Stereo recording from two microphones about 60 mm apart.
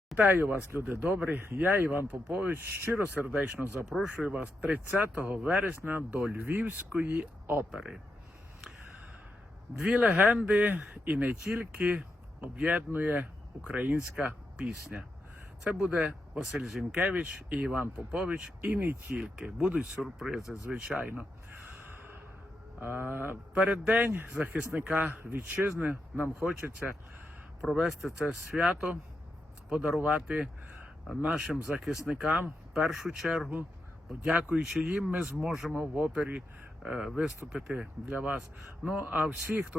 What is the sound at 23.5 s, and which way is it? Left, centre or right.
Speech, right.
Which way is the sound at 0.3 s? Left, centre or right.
Right.